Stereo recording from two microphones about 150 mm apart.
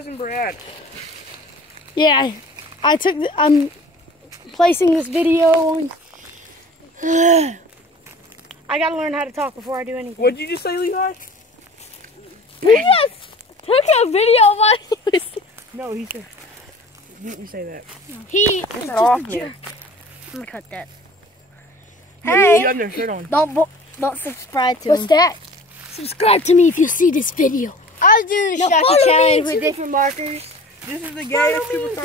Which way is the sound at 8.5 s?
Centre (ahead or behind).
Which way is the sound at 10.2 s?
90° left.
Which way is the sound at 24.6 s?
30° left (ahead or behind).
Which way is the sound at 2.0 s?
30° left (ahead or behind).